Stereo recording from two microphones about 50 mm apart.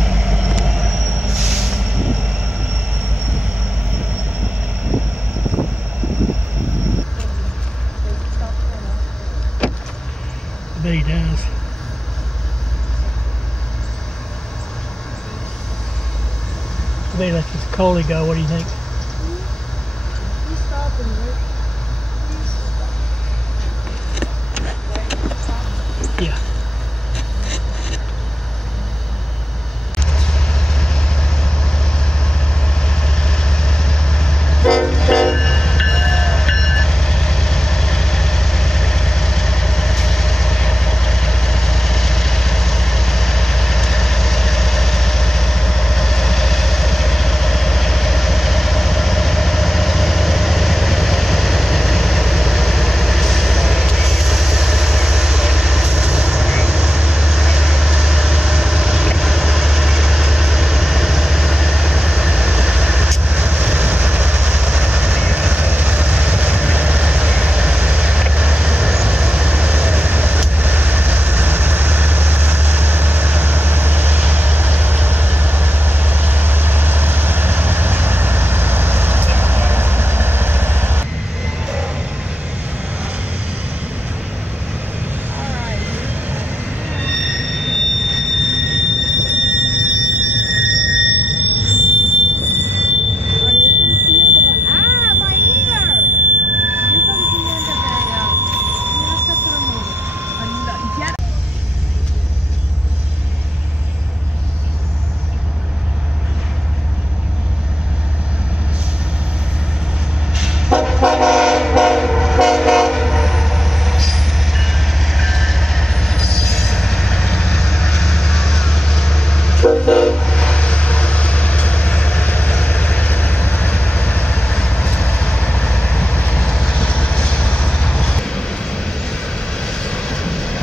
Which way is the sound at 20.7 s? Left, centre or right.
Centre.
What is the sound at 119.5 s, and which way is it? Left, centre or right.
Train, left.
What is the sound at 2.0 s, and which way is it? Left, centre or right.
Vehicle, right.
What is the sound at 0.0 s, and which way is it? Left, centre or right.
Train, centre.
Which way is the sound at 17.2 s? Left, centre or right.
Centre.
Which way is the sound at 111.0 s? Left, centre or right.
Centre.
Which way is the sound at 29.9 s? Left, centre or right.
Centre.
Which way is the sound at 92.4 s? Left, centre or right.
Right.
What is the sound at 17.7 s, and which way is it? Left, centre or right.
Speech, centre.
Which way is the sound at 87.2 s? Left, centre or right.
Centre.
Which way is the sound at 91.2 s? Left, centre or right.
Right.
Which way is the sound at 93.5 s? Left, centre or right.
Right.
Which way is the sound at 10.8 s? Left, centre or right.
Centre.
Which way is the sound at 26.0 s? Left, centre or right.
Centre.